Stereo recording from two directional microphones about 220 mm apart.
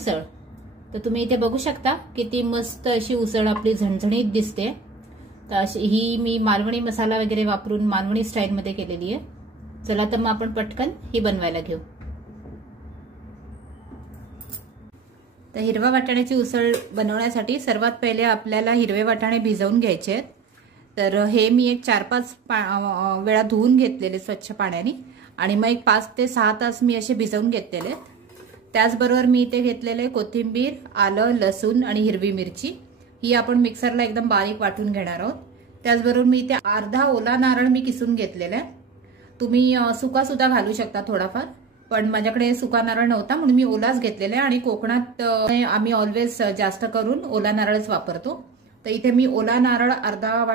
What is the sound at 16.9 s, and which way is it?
A woman's voice, 50° right (ahead or behind).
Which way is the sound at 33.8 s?
50° right (ahead or behind).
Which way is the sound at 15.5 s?
50° right (ahead or behind).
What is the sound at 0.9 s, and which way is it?
A woman's voice, 30° right (ahead or behind).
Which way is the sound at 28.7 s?
50° right (ahead or behind).